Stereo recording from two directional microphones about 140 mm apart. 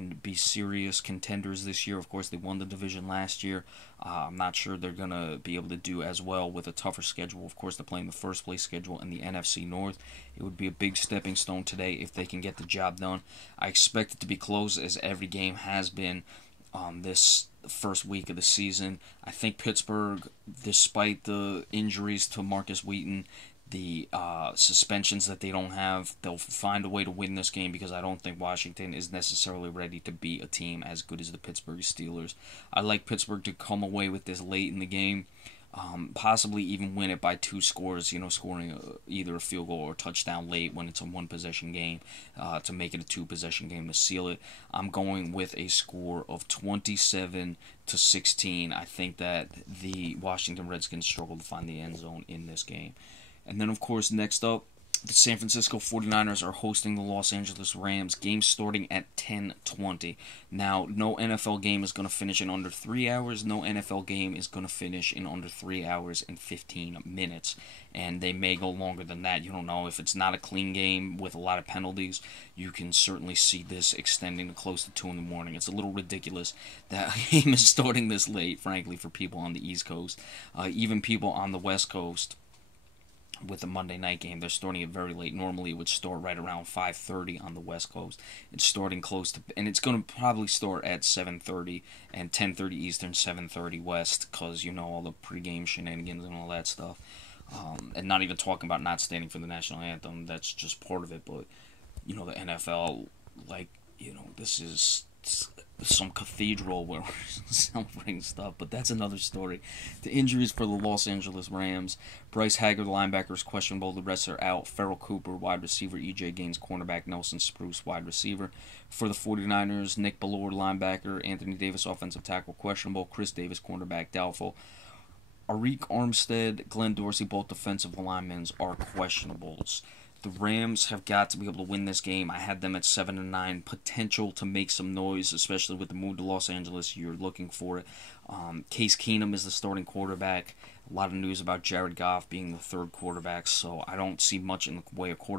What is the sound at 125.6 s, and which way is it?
Speech, 20° left (ahead or behind).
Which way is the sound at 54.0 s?
50° left (ahead or behind).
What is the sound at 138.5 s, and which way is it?
Speech, 20° left (ahead or behind).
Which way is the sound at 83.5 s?
35° left (ahead or behind).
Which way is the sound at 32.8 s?
40° left (ahead or behind).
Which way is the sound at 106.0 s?
15° left (ahead or behind).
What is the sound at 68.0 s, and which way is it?
Speech, 35° left (ahead or behind).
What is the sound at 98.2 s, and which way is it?
Speech, 40° left (ahead or behind).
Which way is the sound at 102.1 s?
45° left (ahead or behind).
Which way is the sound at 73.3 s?
35° left (ahead or behind).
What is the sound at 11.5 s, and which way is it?
Speech, 50° left (ahead or behind).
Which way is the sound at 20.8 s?
45° left (ahead or behind).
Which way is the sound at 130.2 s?
20° left (ahead or behind).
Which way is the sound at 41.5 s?
35° left (ahead or behind).